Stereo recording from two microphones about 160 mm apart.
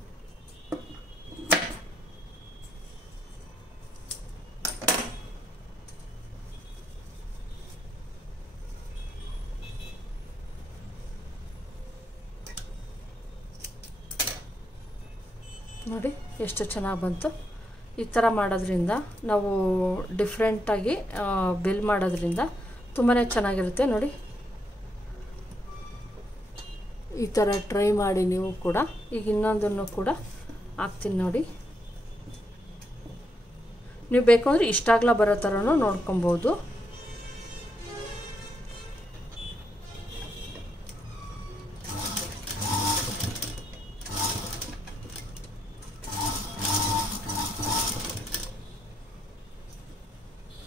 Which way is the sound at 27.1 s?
20° left (ahead or behind).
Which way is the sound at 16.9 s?
10° left (ahead or behind).